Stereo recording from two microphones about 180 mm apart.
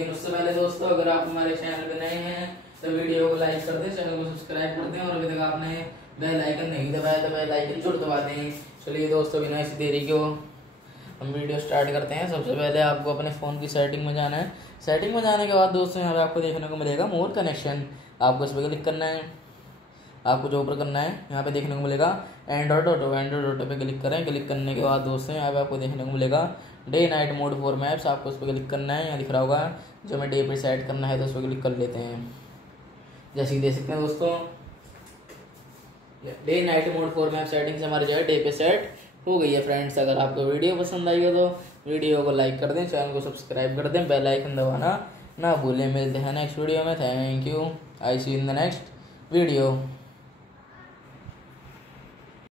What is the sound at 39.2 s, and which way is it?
Speech, 50° right (ahead or behind).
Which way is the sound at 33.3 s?
Centre (ahead or behind).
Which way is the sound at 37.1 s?
30° right (ahead or behind).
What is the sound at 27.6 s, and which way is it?
Speech, 30° left (ahead or behind).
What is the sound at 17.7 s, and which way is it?
Speech, 25° left (ahead or behind).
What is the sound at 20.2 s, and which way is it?
Speech, 30° left (ahead or behind).